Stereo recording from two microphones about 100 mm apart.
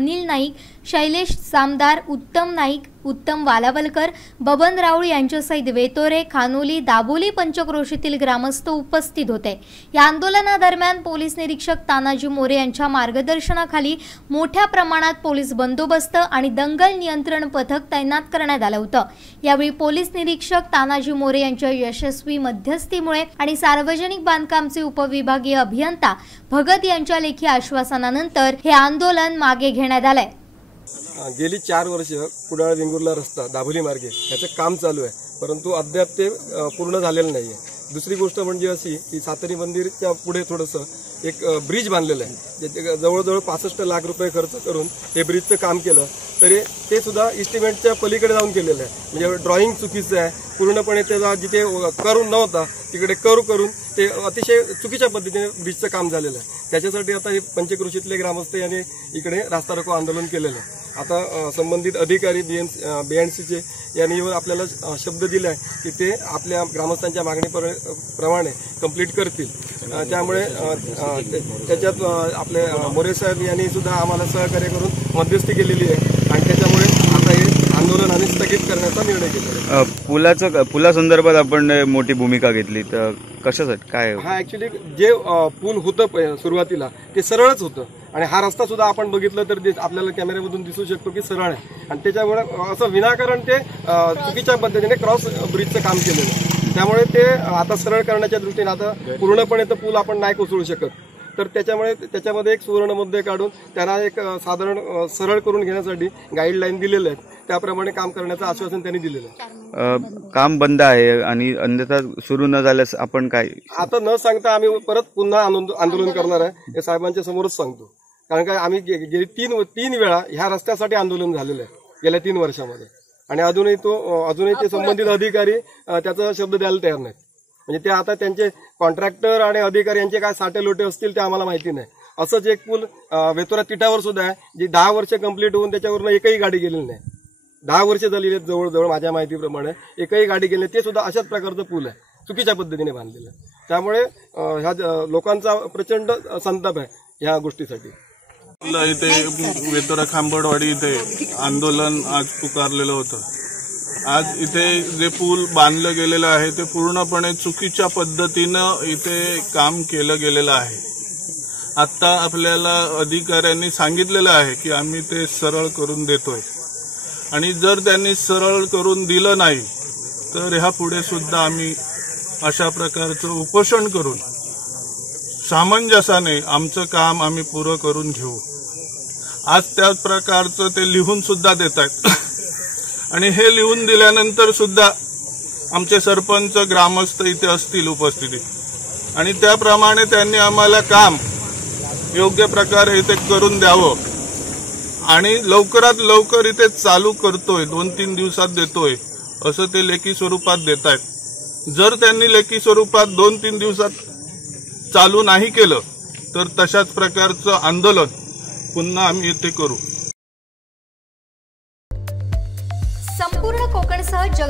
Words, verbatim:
अनिल नाईक, शैलेश सामदार, उत्तम नाईक, उत्तम वालावलकर, बबन राऊळ यांच्यासहित वेतोरे, खानोली, दाबोली पंचक्रोशीतील ग्रामस्थ उपस्थित होते। या आंदोलनादरम्यान पोलीस निरीक्षक तानाजी मोरे यांच्या मार्गदर्शनाखाली मोठ्या प्रमाणात पोलीस बंदोबस्त आणि दंगल नियंत्रण पथक तैनात करण्यात आलं होतं। यावेळी पोलीस निरीक्षक तानाजी मोरे यांच्या यशस्वी मध्यस्थीमुळे आणि सार्वजनिक बांधकामचे उपविभागीय अभियंता भगत यांच्या लेखी आश्वासनानंतर हे आंदोलन मागे घेण्यात आले। गेली चार वर्ष कुडाळ वेंगुर्ला रस्ता दाभोली मार्गे याचं काम चालू आहे, परंतु अद्याप ते पूर्ण झालेलं नाहीये। दुसरी गोष्ट म्हणजे अशी की सातरी मंदिरच्या पुढे थोडंसं एक ब्रिज बांधलेलं आहे, ज्याचे जवळजवळ पासष्ट लाख रुपये खर्च करून हे ब्रिजचं काम केलं, तरी ते सुद्धा इस्टिमेटच्या पलीकडे जाऊन केलेलं आहे। म्हणजे ड्रॉइंग चुकीचं आहे, पूर्णपणे त्याला जिथे करून नव्हता तिकडे कर्व करून ते अतिशय चुकीच्या पद्धतीने ब्रिजचं काम झालेलं आहे। त्याच्यासाठी आता हे पंचक्रोशीतले ग्रामस्थ यांनी इकडे रास्ता रोको आंदोलन केलेलं आहे। आता संबंधित अधिकारी बी एन बी एन सीचे यांनी आपल्याला शब्द दिला आहे की ते आपल्या ग्रामस्थांच्या मागणीप्रमाणे कंप्लीट करतील। त्यामुळे त्याच्यात आपले मोरे साहेब यांनी सुद्धा आम्हाला सहकार्य करून मध्यस्थी केलेली आहे आणि त्याच्यामुळे आता हे आंदोलन आणि स्थगित करण्याचा निर्णय घेतला आहे। पुलाचं पुलासंदर्भात आपण मोठी भूमिका घेतली, तर कशासाठी काय? हा ऍक्च्युली जे पूल होतं सुरुवातीला ते सरळच होतं आणि हा रस्ता सुद्धा आपण बघितलं तर आपल्याला कॅमेऱ्यामधून दिसू शकतो की सरळ आहे आणि त्याच्यामुळे असं विनाकारण ते चुकीच्या पद्धतीने क्रॉस ब्रिजचं काम केलेलं आहे। त्यामुळे ते आता सरळ करण्याच्या दृष्टीने आता पूर्णपणे तर पूल आपण नाही कोसळू शकत, तर त्याच्यामुळे त्याच्यामध्ये एक सुवर्ण मुद्दे काढून त्यांना एक साधारण सरळ करून घेण्यासाठी गाईडलाईन दिलेले आहेत, त्याप्रमाणे काम करण्याचं आश्वासन त्यांनी दिलेलं आहे। काम बंद आहे आणि अन्यथा सुरू न झाल्यास आपण काय आता न सांगता आम्ही परत पुन्हा आंदोलन करणार आहे, हे साहेबांच्या समोरच सांगतो। कारण काय आम्ही गेली तीन तीन वेळा ह्या रस्त्यासाठी आंदोलन झालेलं आहे गेल्या तीन वर्षामध्ये आणि अजूनही तो अजूनही ते संबंधित अधिकारी त्याचा शब्द द्यायला तयार नाहीत। म्हणजे ते आता त्यांचे कॉन्ट्रॅक्टर आणि अधिकारी यांचे काय साठे लोटे असतील ते आम्हाला माहिती नाही। असंच एक पूल वेतोरा तिठावर सुद्धा आहे, जी दहा वर्ष कंप्लीट होऊन त्याच्यावरनं एकही गाडी गेलेली नाही। दहा वर्ष झालेली आहेत जवळजवळ माझ्या माहितीप्रमाणे, एकही गाडी गेली नाही। ते सुद्धा अशाच प्रकारचं पूल आहे, चुकीच्या पद्धतीने बांधलेलं आहे। त्यामुळे ह्या लोकांचा प्रचंड संताप आहे ह्या गोष्टीसाठी। इथे वेतोरा खांबडवाडी इथे आंदोलन आज पुकारलेलं होतं। आज इथे जे पूल बांधलं गेलेलं आहे ते पूर्णपणे चुकीच्या पद्धतीनं इथे काम केलं गेलेलं आहे। आता आपल्याला अधिकाऱ्यांनी सांगितलेलं आहे की आम्ही ते सरळ करून देतोय आणि जर त्यांनी सरळ करून दिलं नाही तर ह्या पुढे सुद्धा आम्ही अशा प्रकारचं उपोषण करून सामंजस्याने आमचं काम आम्ही पुरं करून घेऊ। आज त्याच प्रकारचं ते लिहून सुद्धा देत आहेत आणि हे लिहून दिल्यानंतर सुद्धा आमचे सरपंच ग्रामस्थ इथे असतील उपस्थितीत आणि त्याप्रमाणे त्यांनी आम्हाला काम योग्य प्रकारे इथे करून द्यावं आणि लवकरात लवकर इथे चालू करतोय, दोन तीन दिवसात देतोय असं ते लेखी स्वरूपात देत आहेत। जर त्यांनी लेखी स्वरूपात दोन तीन दिवसात चालू नाही केलं तर तशाच प्रकारचं आंदोलन पुन्हा आम्ही इथे करू। संपूर्ण कोकणसह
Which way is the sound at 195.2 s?
25° left (ahead or behind).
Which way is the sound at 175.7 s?
30° left (ahead or behind).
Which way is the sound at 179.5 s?
25° left (ahead or behind).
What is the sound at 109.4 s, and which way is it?
Speech, 20° right (ahead or behind).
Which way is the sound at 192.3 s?
15° left (ahead or behind).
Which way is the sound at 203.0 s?
30° left (ahead or behind).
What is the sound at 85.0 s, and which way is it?
A man's voice, centre (ahead or behind).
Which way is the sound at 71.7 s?
Centre (ahead or behind).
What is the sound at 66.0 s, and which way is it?
Speech, 15° left (ahead or behind).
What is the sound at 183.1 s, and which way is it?
Speech, 25° left (ahead or behind).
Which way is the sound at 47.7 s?
5° right (ahead or behind).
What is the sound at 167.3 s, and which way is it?
Speech, 30° left (ahead or behind).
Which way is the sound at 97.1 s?
10° left (ahead or behind).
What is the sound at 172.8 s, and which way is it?
Speech, 25° left (ahead or behind).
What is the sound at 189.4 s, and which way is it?
Speech, 35° left (ahead or behind).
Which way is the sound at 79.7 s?
25° right (ahead or behind).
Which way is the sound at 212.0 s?
Centre (ahead or behind).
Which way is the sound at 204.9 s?
30° left (ahead or behind).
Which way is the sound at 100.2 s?
Centre (ahead or behind).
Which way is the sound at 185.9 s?
25° left (ahead or behind).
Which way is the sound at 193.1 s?
40° left (ahead or behind).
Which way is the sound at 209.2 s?
25° left (ahead or behind).